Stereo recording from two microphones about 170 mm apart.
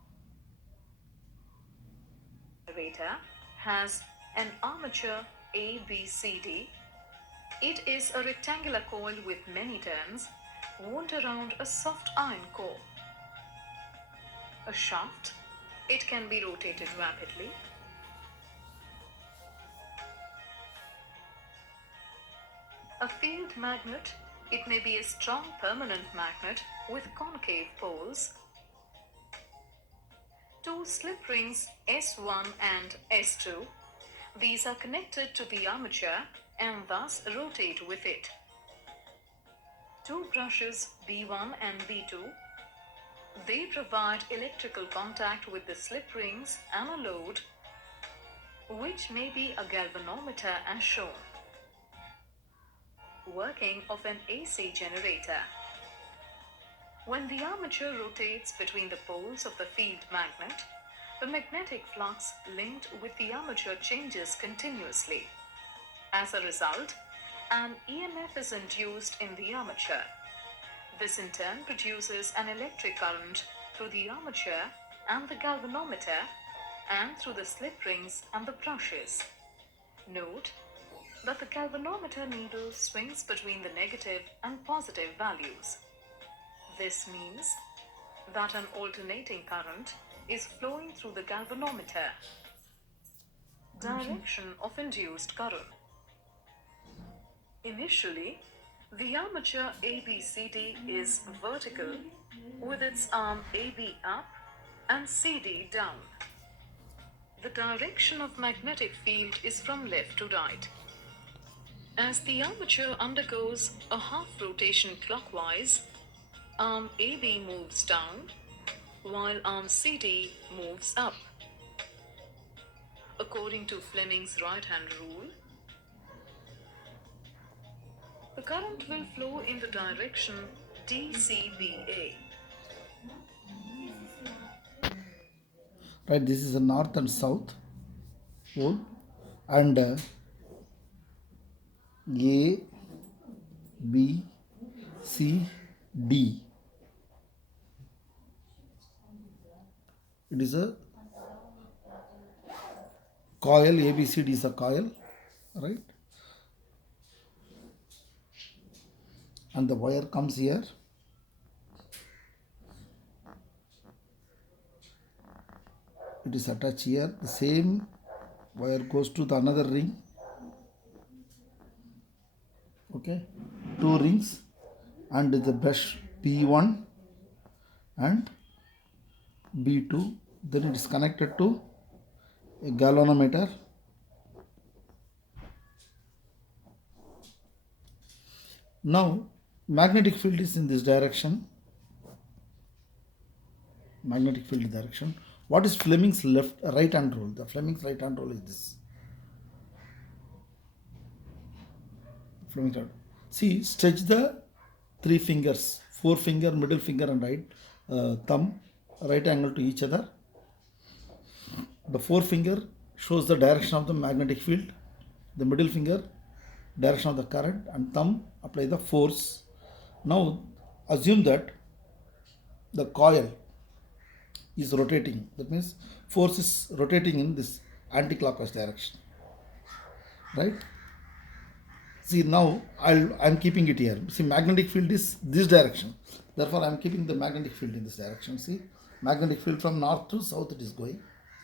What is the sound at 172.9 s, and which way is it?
Speech, 35° left (ahead or behind).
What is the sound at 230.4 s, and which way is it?
Speech, 35° left (ahead or behind).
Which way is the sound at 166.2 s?
35° left (ahead or behind).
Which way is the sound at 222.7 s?
40° left (ahead or behind).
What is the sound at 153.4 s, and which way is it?
Speech, 40° left (ahead or behind).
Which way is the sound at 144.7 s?
30° left (ahead or behind).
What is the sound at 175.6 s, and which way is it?
Speech, 25° left (ahead or behind).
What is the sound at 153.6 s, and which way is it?
Speech, 40° left (ahead or behind).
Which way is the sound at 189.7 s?
35° left (ahead or behind).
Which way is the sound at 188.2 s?
35° left (ahead or behind).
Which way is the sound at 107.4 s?
15° right (ahead or behind).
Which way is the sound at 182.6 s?
35° left (ahead or behind).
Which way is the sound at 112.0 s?
25° right (ahead or behind).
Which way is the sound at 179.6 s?
35° left (ahead or behind).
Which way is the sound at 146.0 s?
30° left (ahead or behind).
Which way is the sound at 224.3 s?
35° left (ahead or behind).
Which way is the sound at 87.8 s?
20° right (ahead or behind).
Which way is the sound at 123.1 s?
25° right (ahead or behind).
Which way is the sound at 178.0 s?
30° left (ahead or behind).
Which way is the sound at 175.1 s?
25° left (ahead or behind).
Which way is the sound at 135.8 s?
40° left (ahead or behind).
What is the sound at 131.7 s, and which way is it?
Music, 20° right (ahead or behind).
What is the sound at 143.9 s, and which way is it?
Speech, 30° left (ahead or behind).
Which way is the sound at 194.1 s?
40° left (ahead or behind).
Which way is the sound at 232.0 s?
40° left (ahead or behind).